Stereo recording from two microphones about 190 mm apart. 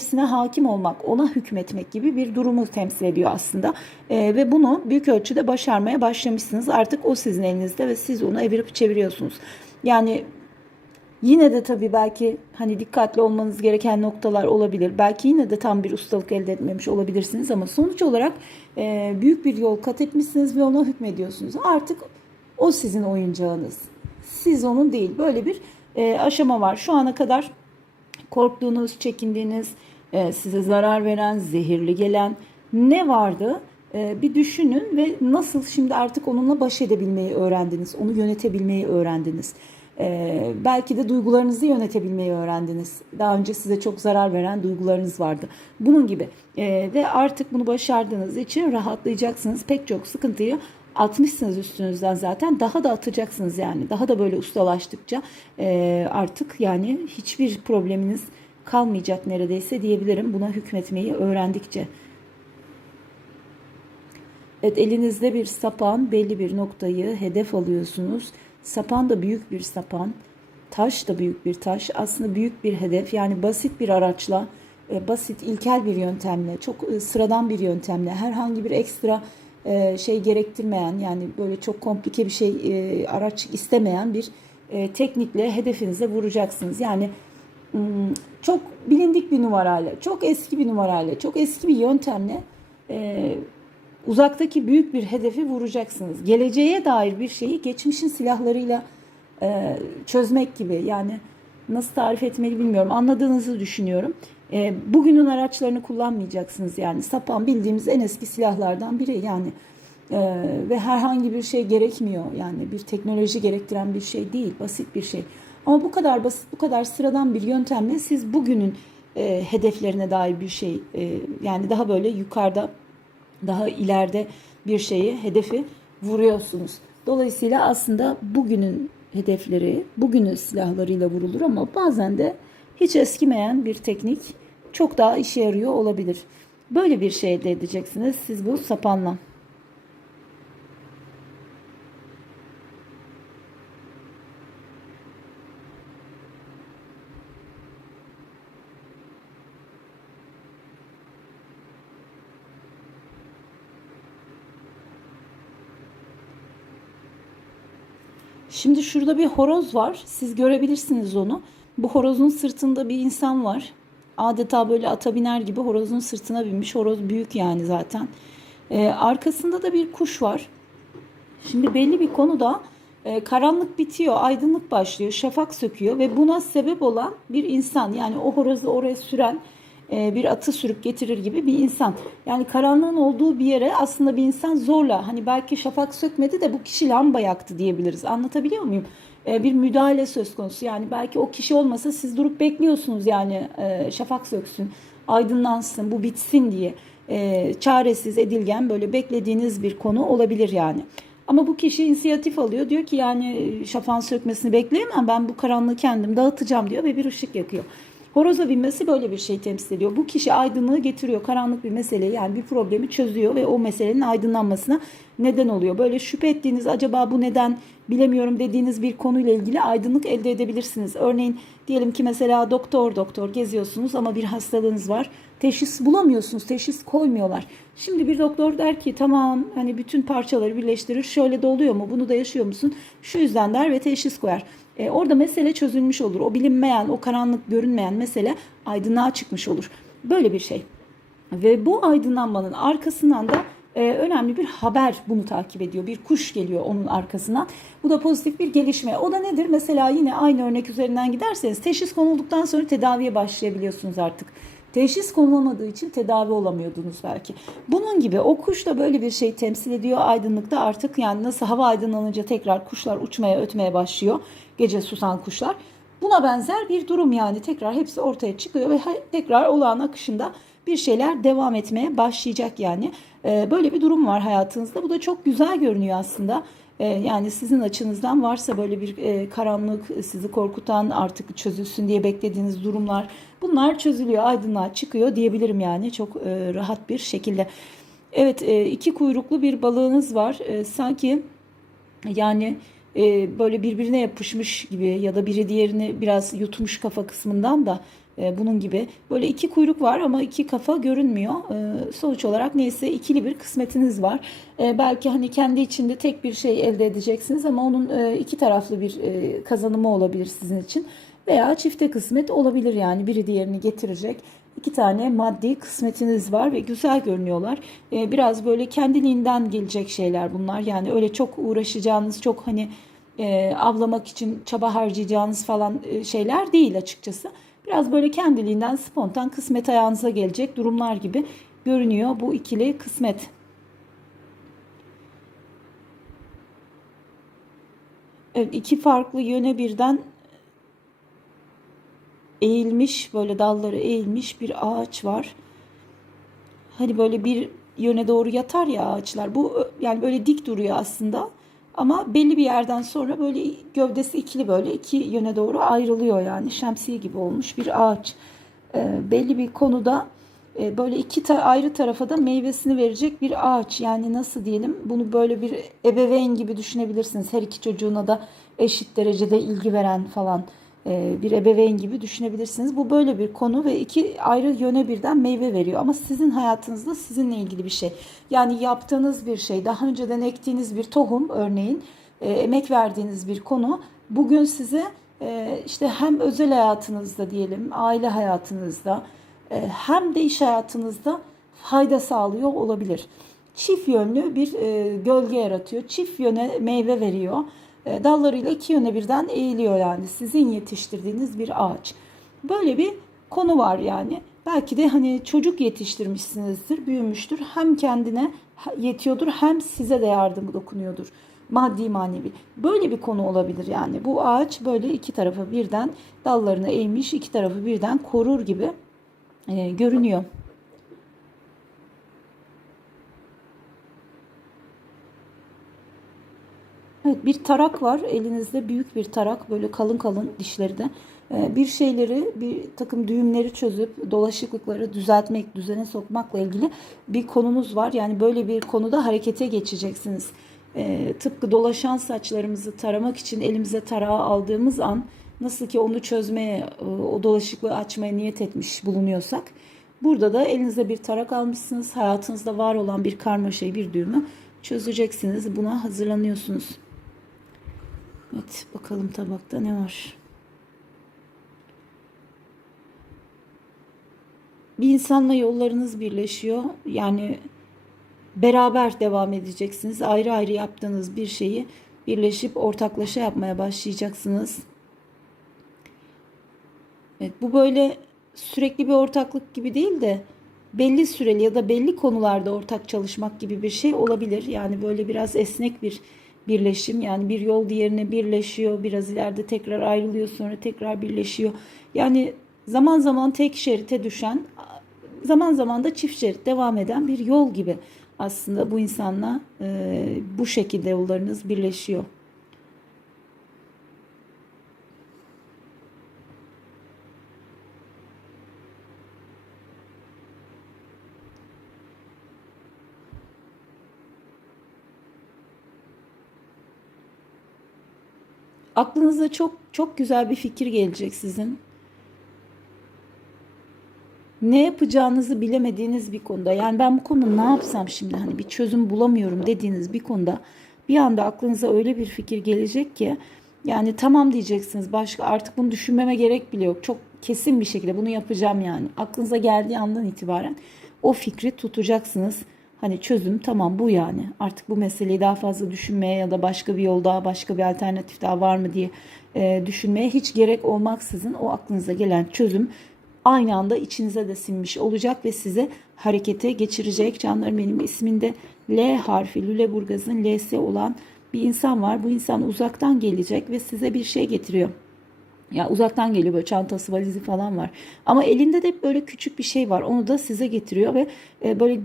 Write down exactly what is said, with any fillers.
enerjisine hakim olmak, ona hükmetmek gibi bir durumu temsil ediyor aslında. E, ve bunu büyük ölçüde başarmaya başlamışsınız. Artık o sizin elinizde ve siz onu evirip çeviriyorsunuz. Yani yine de tabii belki hani dikkatli olmanız gereken noktalar olabilir. Belki yine de tam bir ustalık elde etmemiş olabilirsiniz ama sonuç olarak e, büyük bir yol kat etmişsiniz ve ona hükmediyorsunuz. Artık o sizin oyuncağınız. Siz onun değil. Böyle bir e, aşama var. Şu ana kadar korktuğunuz, çekindiğiniz, e, size zarar veren, zehirli gelen ne vardı? E, bir düşünün ve nasıl şimdi artık onunla baş edebilmeyi öğrendiniz. Onu yönetebilmeyi öğrendiniz. Ee, belki de duygularınızı yönetebilmeyi öğrendiniz. Daha önce size çok zarar veren duygularınız vardı. Bunun gibi. Ee, ve artık bunu başardığınız için rahatlayacaksınız. Pek çok sıkıntıyı atmışsınız üstünüzden zaten. Daha da atacaksınız yani. Daha da böyle ustalaştıkça e, artık yani hiçbir probleminiz kalmayacak neredeyse diyebilirim. Buna hükmetmeyi öğrendikçe. Evet, elinizde bir sapan, belli bir noktayı hedef alıyorsunuz. Sapan da büyük bir sapan, taş da büyük bir taş. Aslında büyük bir hedef, yani basit bir araçla, basit ilkel bir yöntemle, çok sıradan bir yöntemle, herhangi bir ekstra şey gerektirmeyen, yani böyle çok komplike bir şey, araç istemeyen bir teknikle hedefinize vuracaksınız. Yani çok bilindik bir numarayla, çok eski bir numarayla, çok eski bir yöntemle uzaktaki büyük bir hedefi vuracaksınız. Geleceğe dair bir şeyi geçmişin silahlarıyla e, çözmek gibi. Yani nasıl tarif etmeli bilmiyorum. Anladığınızı düşünüyorum. E, bugünün araçlarını kullanmayacaksınız. Yani sapan bildiğimiz en eski silahlardan biri. Yani e, ve herhangi bir şey gerekmiyor. Yani bir teknoloji gerektiren bir şey değil. Basit bir şey. Ama bu kadar basit, bu kadar sıradan bir yöntemle siz bugünün e, hedeflerine dair bir şey, e, yani daha böyle yukarıda, daha ileride bir şeyi, hedefi vuruyorsunuz. Dolayısıyla aslında bugünün hedefleri, bugünün silahlarıyla vurulur ama bazen de hiç eskimeyen bir teknik çok daha işe yarıyor olabilir. Böyle bir şey elde edeceksiniz siz bu sapanla. Şimdi şurada bir horoz var. Siz görebilirsiniz onu. Bu horozun sırtında bir insan var. Adeta böyle ata biner gibi horozun sırtına binmiş. Horoz büyük yani zaten. Ee, arkasında da bir kuş var. Şimdi belli bir konuda e, karanlık bitiyor, aydınlık başlıyor, şafak söküyor ve buna sebep olan bir insan. Yani o horozu oraya süren, e, bir atı sürüp getirir gibi bir insan. Yani karanlığın olduğu bir yere aslında bir insan zorla, hani belki şafak sökmedi de bu kişi lamba yaktı diyebiliriz. Anlatabiliyor muyum? E, bir müdahale söz konusu. Yani belki o kişi olmasa siz durup bekliyorsunuz yani e, şafak söksün, aydınlansın, bu bitsin diye. E, çaresiz, edilgen böyle beklediğiniz bir konu olabilir yani. Ama bu kişi inisiyatif alıyor. Diyor ki yani şafağın sökmesini bekleyemem. Ben bu karanlığı kendim dağıtacağım diyor ve bir ışık yakıyor. Horoza binmesi böyle bir şey temsil ediyor. Bu kişi aydınlığı getiriyor. Karanlık bir meseleyi, yani bir problemi çözüyor ve o meselenin aydınlanmasına neden oluyor. Böyle şüphe ettiğiniz, acaba bu neden bilemiyorum dediğiniz bir konuyla ilgili aydınlık elde edebilirsiniz. Örneğin diyelim ki mesela doktor doktor geziyorsunuz ama bir hastalığınız var. Teşhis bulamıyorsunuz. Teşhis koymuyorlar. Şimdi bir doktor der ki tamam, hani bütün parçaları birleştirir. Şöyle de oluyor mu? Bunu da yaşıyor musun? Şu yüzden der ve teşhis koyar. E, orada mesele çözülmüş olur. O bilinmeyen, o karanlık görünmeyen mesele aydınlığa çıkmış olur. Böyle bir şey. Ve bu aydınlanmanın arkasından da e, önemli bir haber bunu takip ediyor. Bir kuş geliyor onun arkasından. Bu da pozitif bir gelişme. O da nedir? Mesela yine aynı örnek üzerinden giderseniz teşhis konulduktan sonra tedaviye başlayabiliyorsunuz artık. Teşhis konulamadığı için tedavi olamıyordunuz belki. Bunun gibi o kuş da böyle bir şey temsil ediyor. Aydınlıkta artık, yani nasıl hava aydınlanınca tekrar kuşlar uçmaya, ötmeye başlıyor. Gece susan kuşlar. Buna benzer bir durum yani. Tekrar hepsi ortaya çıkıyor ve tekrar olağan akışında bir şeyler devam etmeye başlayacak yani. Böyle bir durum var hayatınızda. Bu da çok güzel görünüyor aslında. Yani sizin açınızdan varsa böyle bir karanlık, sizi korkutan, artık çözülsün diye beklediğiniz durumlar, bunlar çözülüyor, aydınlığa çıkıyor diyebilirim yani çok rahat bir şekilde. Evet, iki kuyruklu bir balığınız var. Sanki Yani e, böyle birbirine yapışmış gibi ya da biri diğerini biraz yutmuş kafa kısmından da e, bunun gibi. Böyle iki kuyruk var ama iki kafa görünmüyor. E, sonuç olarak neyse ikili bir kısmetiniz var. E, belki hani kendi içinde tek bir şey elde edeceksiniz ama onun e, iki taraflı bir e, kazanımı olabilir sizin için. Veya çifte kısmet olabilir, yani biri diğerini getirecek. İki tane maddi kısmetiniz var ve güzel görünüyorlar. Ee, biraz böyle kendiliğinden gelecek şeyler bunlar. Yani öyle çok uğraşacağınız, çok hani e, avlamak için çaba harcayacağınız falan e, şeyler değil açıkçası. Biraz böyle kendiliğinden spontan kısmet ayağınıza gelecek durumlar gibi görünüyor bu ikili kısmet. Evet, iki farklı yöne birden eğilmiş, böyle dalları eğilmiş bir ağaç var. Hani böyle bir yöne doğru yatar ya ağaçlar. Bu yani böyle dik duruyor aslında. Ama belli bir yerden sonra böyle gövdesi ikili, böyle iki yöne doğru ayrılıyor, yani şemsiye gibi olmuş bir ağaç. E, belli bir konuda e, böyle iki ta- ayrı tarafa da meyvesini verecek bir ağaç. Yani nasıl diyelim, bunu böyle bir ebeveyn gibi düşünebilirsiniz. Her iki çocuğuna da eşit derecede ilgi veren falan bir ebeveyn gibi düşünebilirsiniz. Bu böyle bir konu ve iki ayrı yöne birden meyve veriyor. Ama sizin hayatınızda sizinle ilgili bir şey. Yani yaptığınız bir şey, daha önceden ektiğiniz bir tohum örneğin, emek verdiğiniz bir konu bugün size işte hem özel hayatınızda diyelim, aile hayatınızda hem de iş hayatınızda fayda sağlıyor olabilir. Çift yönlü bir gölge yaratıyor. Çift yöne meyve veriyor. Dallarıyla iki yöne birden eğiliyor, yani sizin yetiştirdiğiniz bir ağaç. Böyle bir konu var yani. Belki de hani çocuk yetiştirmişsinizdir, büyümüştür. Hem kendine yetiyordur hem size de yardımı dokunuyordur. Maddi manevi. Böyle bir konu olabilir yani. Bu ağaç böyle iki tarafı birden dallarını eğmiş, iki tarafı birden korur gibi e, görünüyor. Evet, bir tarak var elinizde, büyük bir tarak, böyle kalın kalın dişleri de. Bir şeyleri, bir takım düğümleri çözüp dolaşıklıkları düzeltmek, düzene sokmakla ilgili bir konunuz var. Yani böyle bir konuda harekete geçeceksiniz. E, tıpkı dolaşan saçlarımızı taramak için elimize tarağı aldığımız an nasıl ki onu çözmeye, o dolaşıklığı açmaya niyet etmiş bulunuyorsak, burada da elinize bir tarak almışsınız. Hayatınızda var olan bir karmaşayı, bir düğümü çözeceksiniz. Buna hazırlanıyorsunuz. Evet, bakalım tabakta ne var? Bir insanla yollarınız birleşiyor. Yani beraber devam edeceksiniz. Ayrı ayrı yaptığınız bir şeyi birleşip ortaklaşa yapmaya başlayacaksınız. Evet, bu böyle sürekli bir ortaklık gibi değil de belli süreli ya da belli konularda ortak çalışmak gibi bir şey olabilir. Yani böyle biraz esnek bir birleşim. Yani bir yol diğerine birleşiyor. Biraz ileride tekrar ayrılıyor, sonra tekrar birleşiyor. Yani zaman zaman tek şerite düşen, zaman zaman da çift şerit devam eden bir yol gibi aslında bu insanla e, bu şekilde yollarınız birleşiyor. Aklınıza çok çok güzel bir fikir gelecek sizin. Ne yapacağınızı bilemediğiniz bir konuda, yani ben bu konuda ne yapsam şimdi, hani bir çözüm bulamıyorum dediğiniz bir konuda bir anda aklınıza öyle bir fikir gelecek ki yani tamam diyeceksiniz, başka artık bunu düşünmeme gerek bile yok. Çok kesin bir şekilde bunu yapacağım yani. Aklınıza geldiği andan itibaren o fikri tutacaksınız. Hani çözüm tamam bu yani. Artık bu meseleyi daha fazla düşünmeye ya da başka bir yol daha, başka bir alternatif daha var mı diye e, düşünmeye hiç gerek olmaksızın o aklınıza gelen çözüm aynı anda içinize de sinmiş olacak ve size harekete geçirecek. Canlarım benim, isminde L harfi, Lüleburgaz'ın L'si olan bir insan var. Bu insan uzaktan gelecek ve size bir şey getiriyor. Ya uzaktan geliyor, böyle çantası, valizi falan var. Ama elinde de böyle küçük bir şey var. Onu da size getiriyor ve böyle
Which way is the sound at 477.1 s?
Centre (ahead or behind).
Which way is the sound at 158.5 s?
Centre (ahead or behind).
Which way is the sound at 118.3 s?
Centre (ahead or behind).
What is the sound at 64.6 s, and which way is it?
A woman's voice, 10° right (ahead or behind).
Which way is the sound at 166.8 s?
Centre (ahead or behind).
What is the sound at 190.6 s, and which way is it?
A woman's voice, 5° left (ahead or behind).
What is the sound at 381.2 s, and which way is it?
Speech, centre (ahead or behind).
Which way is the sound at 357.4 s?
5° right (ahead or behind).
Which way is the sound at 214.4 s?
Centre (ahead or behind).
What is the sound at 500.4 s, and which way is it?
A woman's voice, centre (ahead or behind).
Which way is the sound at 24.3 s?
15° right (ahead or behind).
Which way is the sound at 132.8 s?
Centre (ahead or behind).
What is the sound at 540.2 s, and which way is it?
A woman's voice, centre (ahead or behind).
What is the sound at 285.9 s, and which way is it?
A woman's voice, 5° left (ahead or behind).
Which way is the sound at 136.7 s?
5° right (ahead or behind).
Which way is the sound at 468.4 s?
Centre (ahead or behind).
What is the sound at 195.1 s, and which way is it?
A woman's voice, 5° left (ahead or behind).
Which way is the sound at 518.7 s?
Centre (ahead or behind).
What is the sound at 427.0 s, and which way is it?
A woman's voice, 5° right (ahead or behind).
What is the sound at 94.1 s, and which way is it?
A woman's voice, 5° left (ahead or behind).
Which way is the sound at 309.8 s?
25° left (ahead or behind).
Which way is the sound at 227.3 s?
10° left (ahead or behind).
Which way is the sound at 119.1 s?
Centre (ahead or behind).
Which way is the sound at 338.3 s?
5° left (ahead or behind).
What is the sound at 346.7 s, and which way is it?
A woman's voice, 5° left (ahead or behind).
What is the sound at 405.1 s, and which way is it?
Speech, 5° right (ahead or behind).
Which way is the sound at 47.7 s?
5° right (ahead or behind).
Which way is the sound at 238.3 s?
Centre (ahead or behind).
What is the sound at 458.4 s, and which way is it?
Speech, centre (ahead or behind).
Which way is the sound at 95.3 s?
Centre (ahead or behind).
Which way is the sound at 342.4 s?
5° left (ahead or behind).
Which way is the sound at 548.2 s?
Centre (ahead or behind).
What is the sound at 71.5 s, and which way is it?
A woman's voice, 10° right (ahead or behind).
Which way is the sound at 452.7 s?
Centre (ahead or behind).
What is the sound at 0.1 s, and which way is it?
A woman's voice, 5° right (ahead or behind).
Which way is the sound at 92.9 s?
10° right (ahead or behind).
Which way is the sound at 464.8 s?
Centre (ahead or behind).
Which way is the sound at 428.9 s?
5° right (ahead or behind).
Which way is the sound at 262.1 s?
5° right (ahead or behind).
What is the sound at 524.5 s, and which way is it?
A woman's voice, centre (ahead or behind).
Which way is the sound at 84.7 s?
10° right (ahead or behind).